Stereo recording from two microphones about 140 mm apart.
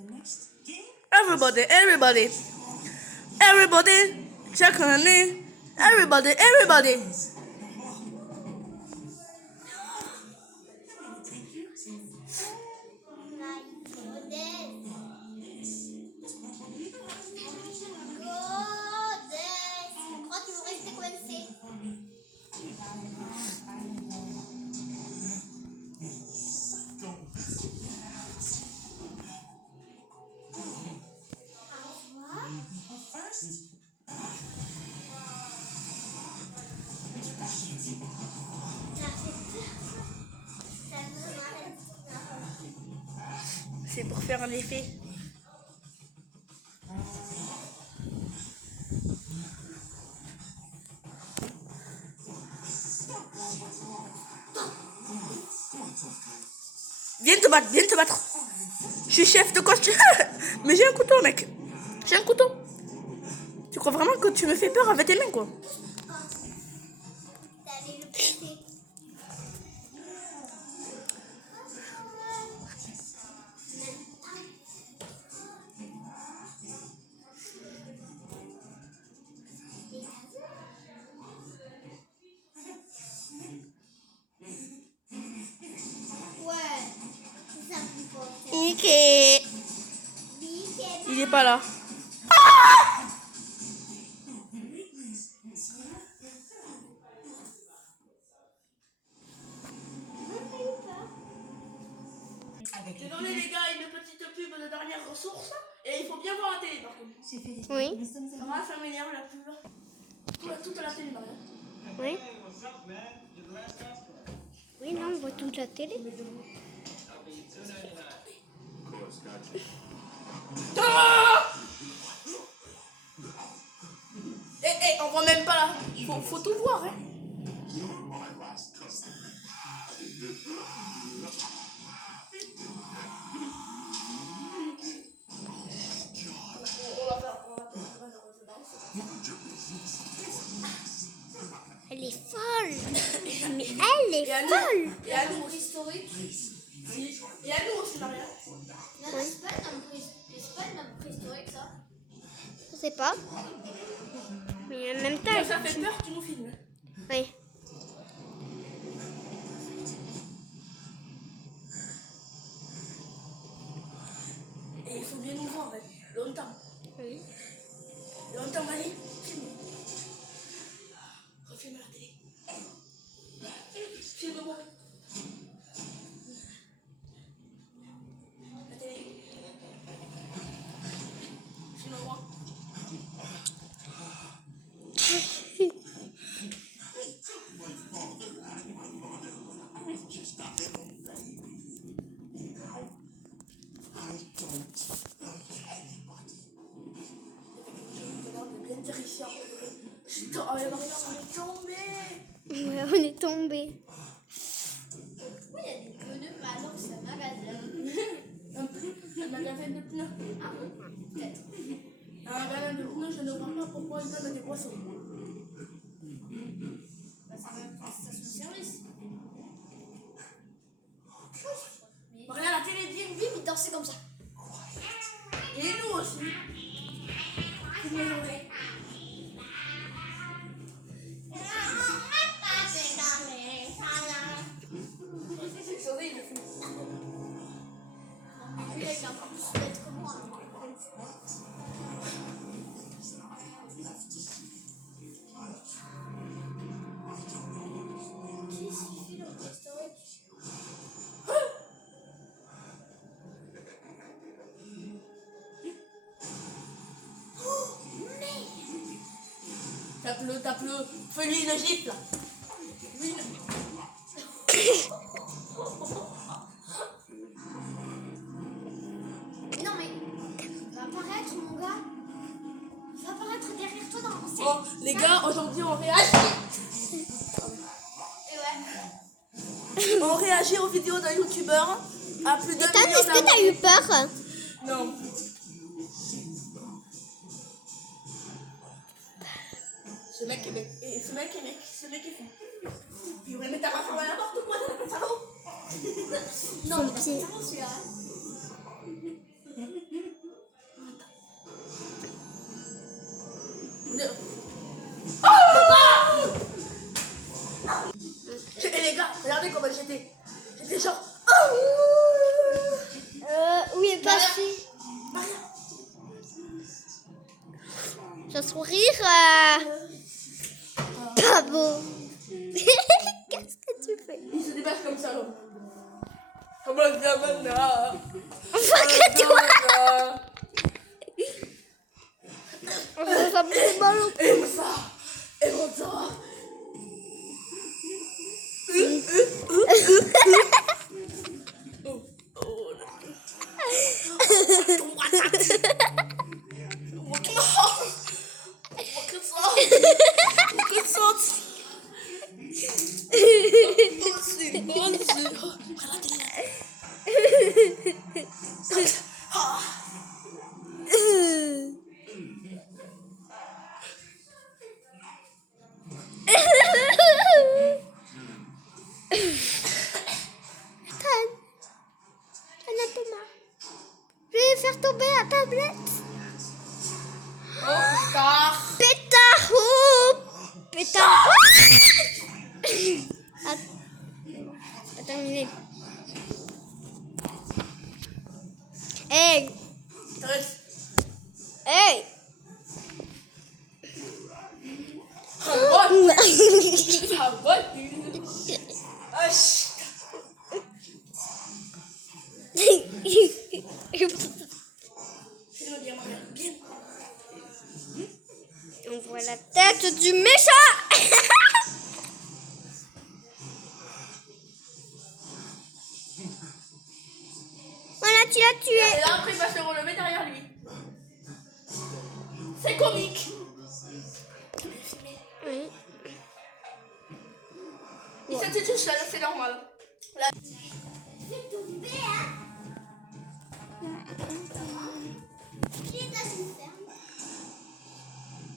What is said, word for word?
Everybody, everybody, everybody, check on me. Everybody, everybody. C'est pour faire un effet. Viens te battre, viens te battre. Je suis chef de costume. Mais j'ai un couteau, mec. J'ai un couteau. Tu crois vraiment que tu me fais peur avec tes mains, quoi? Mickey. Il est pas là. Ah! Désolé les gars, une petite pub de dernière ressource. Et il faut bien voir la télé par contre. Oui. Vraiment, ça m'énerve la pub. Toute la télé, Maria. Oui. Oui, non, on voit toute la télé. Ah! Eh, eh, on voit même pas là. Faut, faut tout voir, hein. Elle est folle. Mais elle est et folle. Et à nous, historique. Et à nous aussi, Maria. Non, c'est pas une homme préhistorique, ça. Je sais pas. Mais en même temps... Quand ça fait peur, tu nous filmes. Oui. Et il faut bien nous voir, ouais. Longtemps. Oui. Longtemps, allez, filme. Refilme la télé. Filme-moi. Ouais, on est tombé. Oui, il y a des pneus, mais alors c'est un magasin. Un pneu, un magasin de pneus. Ah, peut-être. Un magasin de pneus, je ne vois pas pourquoi ils donnent des poissons. Bah, ça va être une station de service. Regarde la télé d'une ville, il dansait comme ça. Et nous aussi. Il est fou. Lui, il est encore plus bête que moi. Qu'est-ce qu'il fait dans le historique? Tape-le, tape-le. Fais-lui une gifle. Oui. Mais non, mais va apparaître, mon gars. Va apparaître derrière toi dans mon ciel. Oh, les gars, aujourd'hui on réagit. Et ouais. On réagit aux vidéos d'un youtubeur à plus d'un million. Est-ce que t'as eu peur? Non. Ce mec est mec. Et ce mec est mec. Ce mec est fou. Il voulait mettre ta main sur n'importe quoi dans le pantalon. Non, mais c'est pas celui-là. Oh! Et les gars, regardez comment j'étais. J'étais genre. Euh, oui, pas si. Ce sourire. Euh... Pas beau. Qu'est-ce que tu fais? Il se dépasse comme ça, l'homme. Comment ça va là? Enfin, que tu vois. Ça me fait mal au cou. Et ça. Et ça. Faire tomber la tablette. Oh, pétard. Pétard. Oh, pétard. Attends, terminé. Hey. Hey. On voit la tête du méchant. Voilà, tu l'as tué. Et là, après, il va se relever derrière lui. C'est comique. Oui. Il s'était tout seul, c'est normal. Là. C'est tombé, hein. Qui est dans une ferme?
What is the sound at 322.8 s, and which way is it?
Music, 25° left (ahead or behind).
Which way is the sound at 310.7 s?
Centre (ahead or behind).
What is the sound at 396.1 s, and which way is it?
Laughter, 35° left (ahead or behind).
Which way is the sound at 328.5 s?
Centre (ahead or behind).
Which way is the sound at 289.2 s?
15° left (ahead or behind).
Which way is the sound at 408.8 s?
Centre (ahead or behind).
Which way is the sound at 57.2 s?
15° left (ahead or behind).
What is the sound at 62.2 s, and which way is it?
Speech, 30° left (ahead or behind).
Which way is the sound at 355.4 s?
45° left (ahead or behind).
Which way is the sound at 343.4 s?
10° left (ahead or behind).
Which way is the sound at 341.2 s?
10° right (ahead or behind).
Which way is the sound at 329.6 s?
30° left (ahead or behind).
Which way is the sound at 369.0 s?
Centre (ahead or behind).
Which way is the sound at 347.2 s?
50° left (ahead or behind).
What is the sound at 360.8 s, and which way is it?
Whimper, 25° left (ahead or behind).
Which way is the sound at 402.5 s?
15° left (ahead or behind).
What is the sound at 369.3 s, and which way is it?
Cough, 10° left (ahead or behind).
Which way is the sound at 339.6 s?
20° left (ahead or behind).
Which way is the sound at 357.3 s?
10° left (ahead or behind).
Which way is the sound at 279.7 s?
Centre (ahead or behind).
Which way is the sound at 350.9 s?
65° left (ahead or behind).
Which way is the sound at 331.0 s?
Centre (ahead or behind).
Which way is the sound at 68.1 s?
10° left (ahead or behind).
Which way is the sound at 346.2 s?
10° left (ahead or behind).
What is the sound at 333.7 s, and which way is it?
Speech, 25° left (ahead or behind).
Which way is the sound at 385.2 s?
10° left (ahead or behind).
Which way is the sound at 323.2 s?
10° left (ahead or behind).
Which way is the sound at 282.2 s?
20° right (ahead or behind).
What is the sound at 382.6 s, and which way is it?
Cough, 5° left (ahead or behind).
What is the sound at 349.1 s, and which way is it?
Chuckle, 50° left (ahead or behind).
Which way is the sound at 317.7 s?
10° left (ahead or behind).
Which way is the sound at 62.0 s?
20° left (ahead or behind).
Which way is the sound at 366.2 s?
10° left (ahead or behind).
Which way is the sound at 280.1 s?
10° right (ahead or behind).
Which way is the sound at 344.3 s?
25° left (ahead or behind).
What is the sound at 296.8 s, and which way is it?
A woman's voice, 30° left (ahead or behind).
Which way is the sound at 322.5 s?
20° left (ahead or behind).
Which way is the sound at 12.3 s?
15° left (ahead or behind).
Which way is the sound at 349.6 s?
Centre (ahead or behind).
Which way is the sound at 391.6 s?
15° left (ahead or behind).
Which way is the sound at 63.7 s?
15° left (ahead or behind).